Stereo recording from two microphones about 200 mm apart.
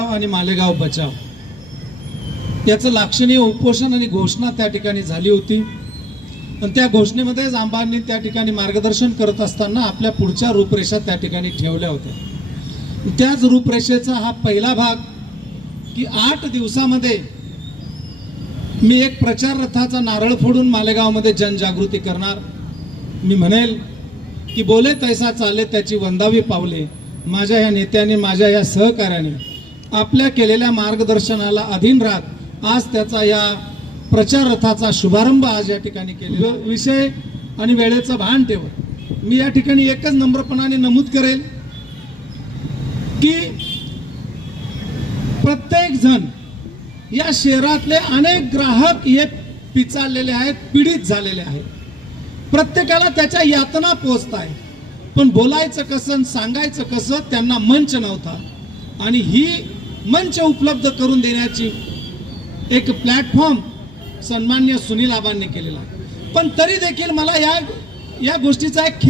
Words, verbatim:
आणि मालेगाव बचाव याचं लाक्षणीय उपोषण आणि घोषणा त्या ठिकाणी झाली होती आणि त्या घोषणेमध्ये जांबांनी त्या ठिकाणी मार्गदर्शन करत असताना आपल्या पुढच्या रूपरेषा त्या ठिकाणी ठेवल्या होत्या। त्याच रूपरेषेचा हा पहिला भाग की आठ दिवसामध्ये मी एक प्रचार रथाचा नारळ फोडून मालेगावमध्ये जनजागृती करणार। मी म्हणेल की बोले तैसा चाले त्याची वंदावी पावले। माझ्या या नेत्याने माझ्या या सहकार्याने आपल्या केलेल्या मार्गदर्शनाला अधीन राहत आज त्याचा या प्रचार रथाचा शुभारंभ आज या ठिकाणी केलेला। विषय आणि वेळेचं भान ठेवत मी या ठिकाणी एकच नम्रपणाने नमूद करेल की प्रत्येक जण या शहरातले अनेक ग्राहक हे पिचाळलेले आहेत, पीडित झालेले आहेत। प्रत्येकाला त्याच्या यातना पोहोचत आहे, पण बोलायचं कसं सांगायचं कसं त्यांना मंच नव्हता आणि ही मंच उपलब्ध करून देण्याची एक प्लॅटफॉर्म सन्माननीय सुनील आबांनी केलेला आहे। पण तरी देखील मला या या गोष्टीचा एक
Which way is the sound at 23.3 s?
25° right (ahead or behind).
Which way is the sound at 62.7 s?
20° right (ahead or behind).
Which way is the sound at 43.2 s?
20° right (ahead or behind).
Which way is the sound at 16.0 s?
20° right (ahead or behind).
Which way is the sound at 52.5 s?
20° right (ahead or behind).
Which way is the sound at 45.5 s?
20° right (ahead or behind).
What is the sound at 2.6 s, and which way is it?
A man's voice, 20° right (ahead or behind).